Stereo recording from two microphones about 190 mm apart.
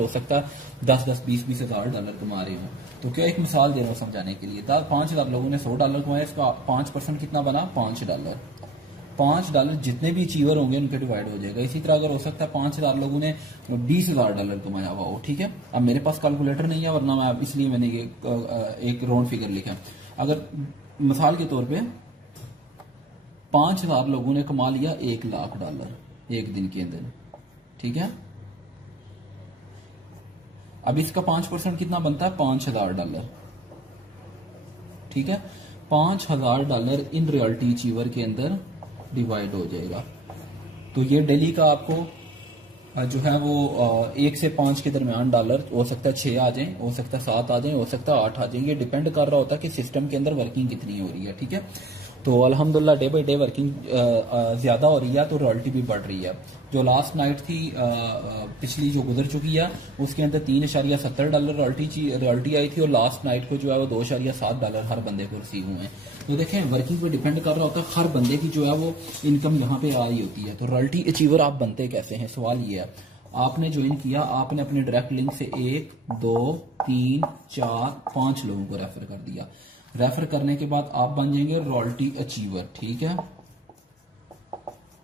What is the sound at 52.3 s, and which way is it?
A man's voice, 40° right (ahead or behind).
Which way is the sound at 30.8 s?
35° right (ahead or behind).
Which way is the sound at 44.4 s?
40° right (ahead or behind).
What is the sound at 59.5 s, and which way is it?
A man's voice, 50° right (ahead or behind).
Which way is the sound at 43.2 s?
55° right (ahead or behind).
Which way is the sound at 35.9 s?
30° right (ahead or behind).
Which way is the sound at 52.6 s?
25° right (ahead or behind).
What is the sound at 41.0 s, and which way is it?
A man's voice, 40° right (ahead or behind).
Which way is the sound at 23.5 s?
35° right (ahead or behind).